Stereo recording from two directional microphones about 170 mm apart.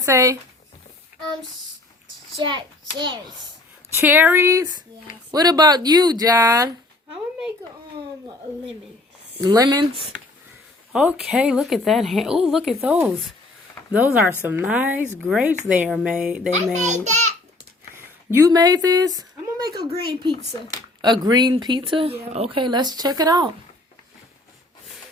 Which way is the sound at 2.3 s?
30° right (ahead or behind).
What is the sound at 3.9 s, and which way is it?
Speech, 10° right (ahead or behind).